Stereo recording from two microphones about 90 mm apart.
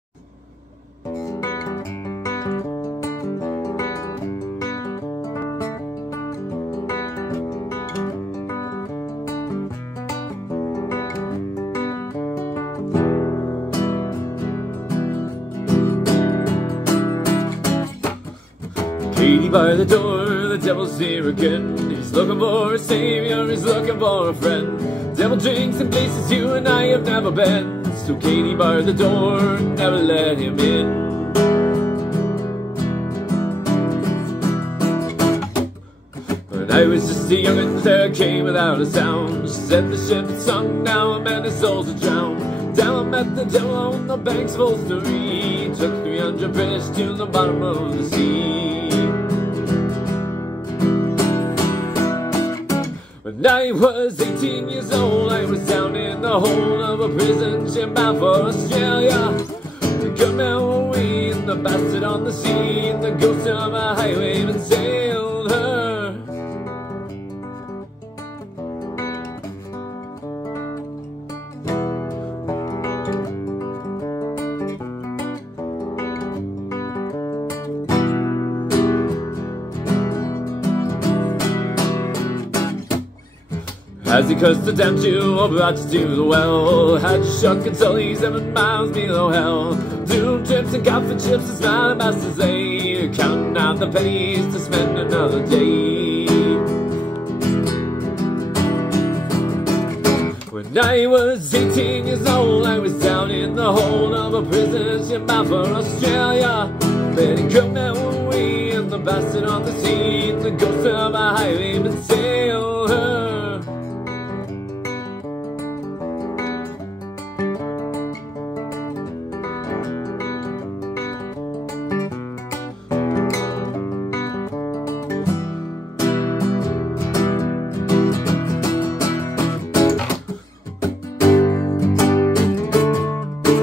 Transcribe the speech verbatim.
Katie by the door, the devil's here again. He's looking for a savior, he's looking for a friend. Devil drinks in places you and I have never been. So Katie by the door, never let him in. When I was just a young'un, there came without a sound. She said the ship had sunk, now a man his souls had drowned. Down I met the devil on the banks of Ulster-Ree. Took three hundred British to the bottom of the sea. When I was eighteen years old, I was down in the hold of a prison ship bound for Australia. To come away in the bastard on the sea, and the ghost of a highwayman sailed her. As he cursed the damned Jew, or brought you to the well, had you shuck until he's seven miles below hell. Doom trips and coffin chips, it's not a master's lay, counting out the pennies to spend another day. When I was eighteen years old, I was down in the hold of a prison ship bound for Australia. Then he come away and the bastard on the sea, the ghost of a highwayman sailed her.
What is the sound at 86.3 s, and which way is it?
Music, 20° left (ahead or behind).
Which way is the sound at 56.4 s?
35° left (ahead or behind).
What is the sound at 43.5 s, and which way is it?
Music, 20° left (ahead or behind).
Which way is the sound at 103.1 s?
15° left (ahead or behind).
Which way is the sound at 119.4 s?
35° left (ahead or behind).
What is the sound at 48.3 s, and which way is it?
Music, 15° left (ahead or behind).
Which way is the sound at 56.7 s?
10° left (ahead or behind).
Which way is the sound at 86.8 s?
10° left (ahead or behind).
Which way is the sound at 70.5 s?
35° left (ahead or behind).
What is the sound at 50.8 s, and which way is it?
Music, 30° left (ahead or behind).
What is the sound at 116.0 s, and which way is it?
Music, 40° left (ahead or behind).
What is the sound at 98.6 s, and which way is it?
Music, 35° left (ahead or behind).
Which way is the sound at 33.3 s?
35° left (ahead or behind).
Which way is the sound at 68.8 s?
40° left (ahead or behind).